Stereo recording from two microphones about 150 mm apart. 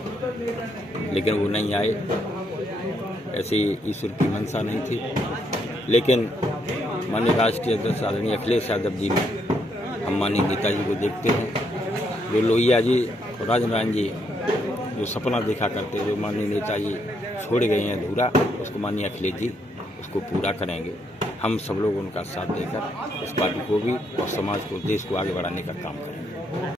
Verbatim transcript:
लेकिन वो नहीं आए। ऐसे ईश्वर की मंशा नहीं थी, लेकिन माननीय राष्ट्रीय अध्यक्ष आदरणीय अखिलेश यादव जी में हम माननीय नेताजी को देखते हैं। जो लोहिया जी और राजनारायण जी जो सपना देखा करते, जो माननीय नेताजी छोड़ गए हैं अधूरा, उसको माननीय अखिलेश जी उसको पूरा करेंगे। हम सब लोग उनका साथ देकर इस पार्टी को भी और समाज को, देश को आगे बढ़ाने का काम करेंगे।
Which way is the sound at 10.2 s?
45° left (ahead or behind).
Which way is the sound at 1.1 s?
45° left (ahead or behind).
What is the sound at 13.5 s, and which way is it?
A man's voice, 45° left (ahead or behind).